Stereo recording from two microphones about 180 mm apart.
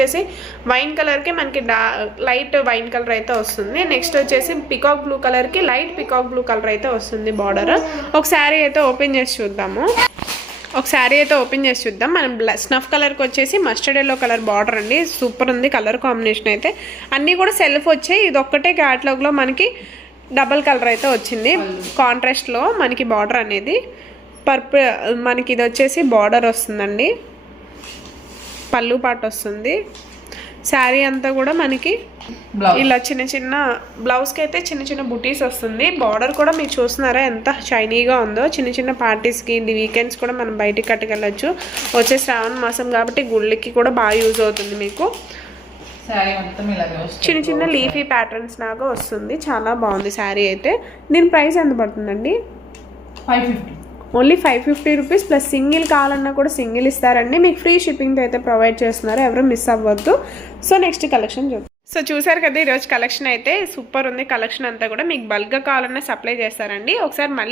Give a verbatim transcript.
వచ్చేసి వైన్ కలర్కి మనకి డా లైట్ వైన్ కలర్ అయితే వస్తుంది. నెక్స్ట్ వచ్చేసి పికాక్ బ్లూ కలర్కి లైట్ పికాక్ బ్లూ కలర్ అయితే వస్తుంది బార్డర్. ఒక శారీ అయితే ఓపెన్ చేసి చూద్దాము. ఒక శారీ అయితే ఓపెన్ చేసి చూద్దాం. మనం స్నఫ్ కలర్కి వచ్చేసి మస్టర్డ్ ఎల్లో కలర్ బార్డర్ అండి. సూపర్ ఉంది కలర్ కాంబినేషన్ అయితే. అన్నీ కూడా సెల్ఫ్ వచ్చాయి. ఇది ఒక్కటే క్యాటలాగ్లో మనకి డబల్ కలర్ అయితే వచ్చింది. కాంట్రాస్ట్లో మనకి బార్డర్ అనేది పర్పుల్, మనకి ఇది వచ్చేసి బార్డర్ వస్తుందండి. పళ్ళు పాటు వస్తుంది. శారీ అంతా కూడా మనకి ఇలా చిన్న చిన్న బ్లౌజ్కి అయితే చిన్న చిన్న బుటీస్ వస్తుంది. బార్డర్ కూడా మీరు చూస్తున్నారా ఎంత షైనీగా ఉందో. చిన్న చిన్న పార్టీస్కి వీకెండ్స్ కూడా మనం బయటికి కట్టుకెళ్ళచ్చు. వచ్చే శ్రావణ మాసం కాబట్టి గుళ్ళకి కూడా బాగా యూజ్ అవుతుంది మీకు. చిన్న చిన్న లీఫీ ప్యాటర్న్స్ లాగా వస్తుంది. చాలా బాగుంది శారీ అయితే. దీని ప్రైస్ ఎంత పడుతుందండి? Five fifty only five fifty rupees plus single కావాలన్నా కూడా సింగిల్ ఇస్తారండి. మీకు ఫ్రీ షిప్పింగ్తో అయితే ప్రొవైడ్ చేస్తున్నారు. ఎవరు మిస్ అవ్వద్దు. సో నెక్స్ట్ కలెక్షన్ చూద్దాం. సో చూసారు కదా ఈరోజు కలెక్షన్ అయితే సూపర్ ఉంది. కలెక్షన్ అంతా కూడా మీకు బల్క్గా కావాలన్నా సప్లై చేస్తారండి. ఒకసారి మళ్ళీ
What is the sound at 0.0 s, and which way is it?
A woman's voice, centre (ahead or behind).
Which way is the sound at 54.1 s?
10° left (ahead or behind).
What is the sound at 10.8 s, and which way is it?
A woman's voice, centre (ahead or behind).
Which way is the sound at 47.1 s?
10° left (ahead or behind).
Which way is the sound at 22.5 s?
Centre (ahead or behind).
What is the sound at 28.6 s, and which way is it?
A woman's voice, centre (ahead or behind).